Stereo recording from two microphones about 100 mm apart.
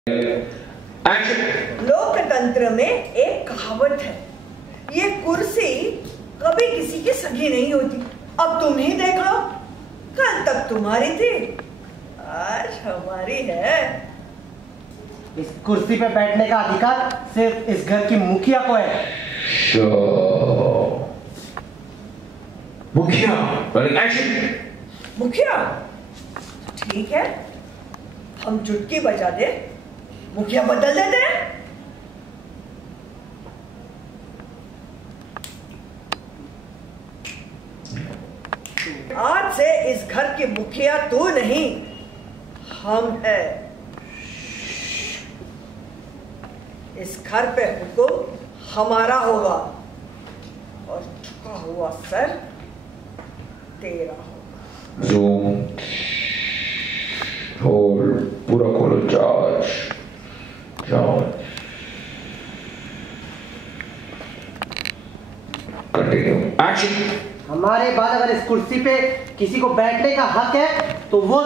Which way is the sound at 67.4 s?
10° left (ahead or behind).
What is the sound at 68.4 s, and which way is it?
A man's voice, 15° left (ahead or behind).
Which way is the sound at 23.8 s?
15° left (ahead or behind).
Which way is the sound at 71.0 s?
20° left (ahead or behind).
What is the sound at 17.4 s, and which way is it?
Speech, 5° left (ahead or behind).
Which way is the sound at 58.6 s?
20° left (ahead or behind).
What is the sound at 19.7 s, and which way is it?
Mantra, 15° left (ahead or behind).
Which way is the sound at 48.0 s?
10° left (ahead or behind).